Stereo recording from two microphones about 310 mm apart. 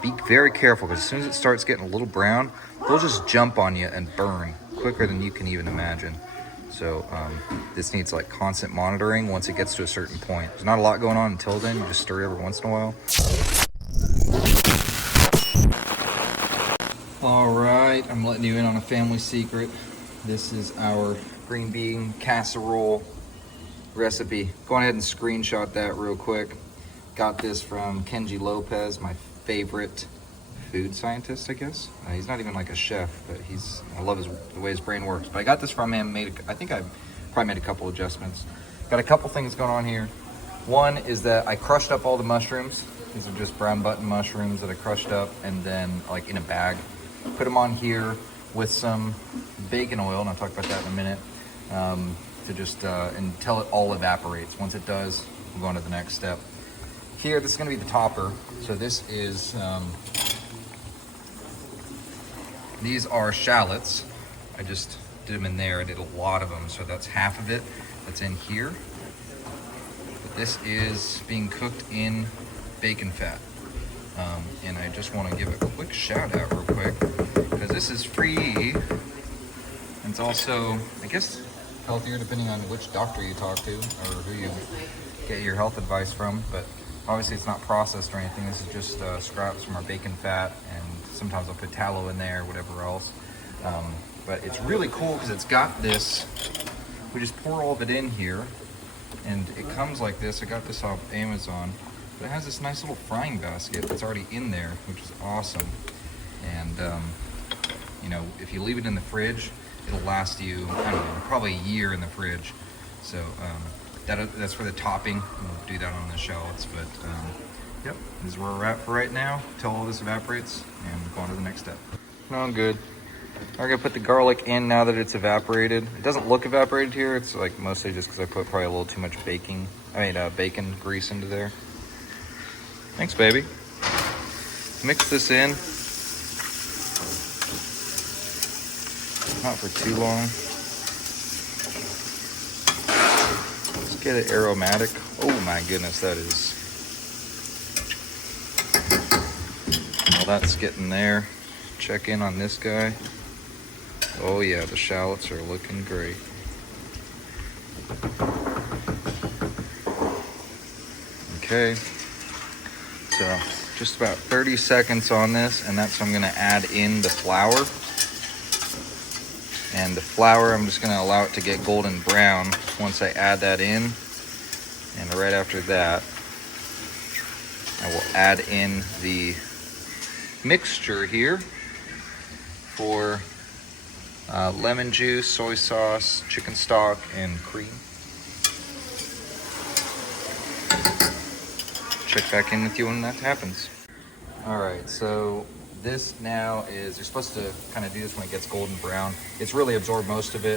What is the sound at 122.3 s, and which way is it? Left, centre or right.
Speech, centre.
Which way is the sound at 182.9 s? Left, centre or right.
Centre.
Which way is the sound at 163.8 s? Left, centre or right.
Centre.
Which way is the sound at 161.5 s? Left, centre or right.
Centre.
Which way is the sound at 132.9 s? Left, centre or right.
Centre.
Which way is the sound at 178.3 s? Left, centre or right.
Centre.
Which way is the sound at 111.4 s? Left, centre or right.
Centre.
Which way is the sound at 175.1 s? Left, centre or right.
Centre.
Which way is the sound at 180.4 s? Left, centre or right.
Centre.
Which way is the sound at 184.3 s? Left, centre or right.
Centre.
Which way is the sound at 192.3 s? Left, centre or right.
Centre.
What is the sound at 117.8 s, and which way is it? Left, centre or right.
Speech, centre.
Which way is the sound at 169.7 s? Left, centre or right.
Centre.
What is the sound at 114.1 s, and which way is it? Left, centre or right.
Speech, centre.